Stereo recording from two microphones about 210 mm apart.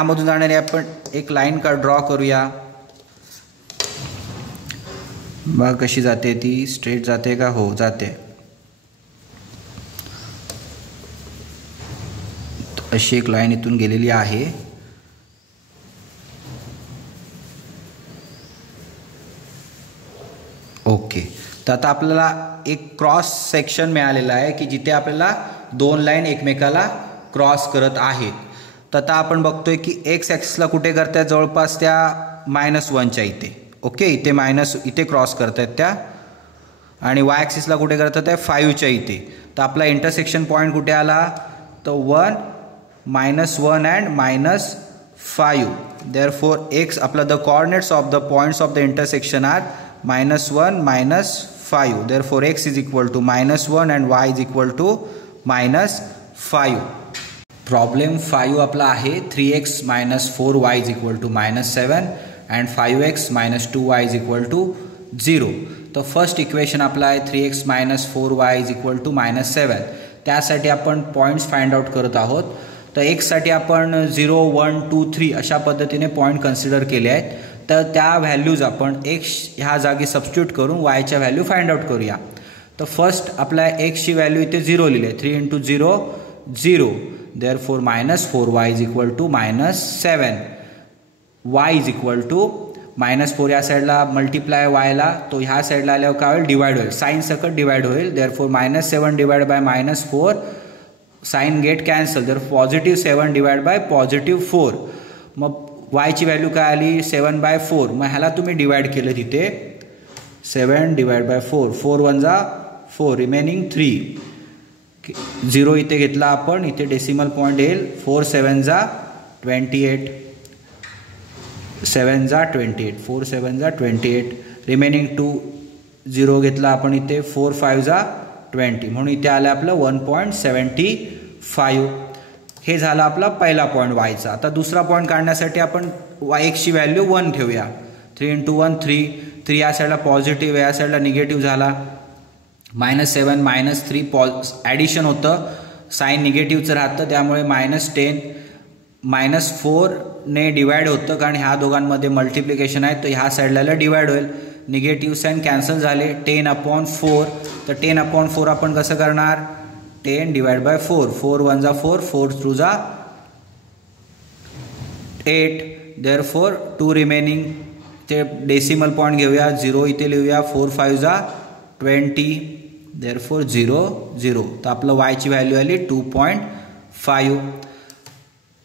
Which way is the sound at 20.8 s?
60° right (ahead or behind).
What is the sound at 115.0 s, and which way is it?
A man's voice, 40° right (ahead or behind).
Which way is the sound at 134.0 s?
45° right (ahead or behind).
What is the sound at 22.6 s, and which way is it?
A man's voice, 55° right (ahead or behind).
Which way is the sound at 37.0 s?
60° right (ahead or behind).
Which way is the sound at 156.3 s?
45° right (ahead or behind).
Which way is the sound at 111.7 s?
40° right (ahead or behind).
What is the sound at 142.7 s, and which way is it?
A man's voice, 45° right (ahead or behind).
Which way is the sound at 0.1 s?
55° right (ahead or behind).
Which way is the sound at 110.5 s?
40° right (ahead or behind).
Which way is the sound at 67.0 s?
50° right (ahead or behind).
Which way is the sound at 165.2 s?
50° right (ahead or behind).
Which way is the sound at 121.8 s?
40° right (ahead or behind).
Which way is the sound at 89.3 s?
45° right (ahead or behind).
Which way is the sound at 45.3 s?
50° right (ahead or behind).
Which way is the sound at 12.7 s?
55° right (ahead or behind).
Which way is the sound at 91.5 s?
45° right (ahead or behind).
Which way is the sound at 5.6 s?
55° right (ahead or behind).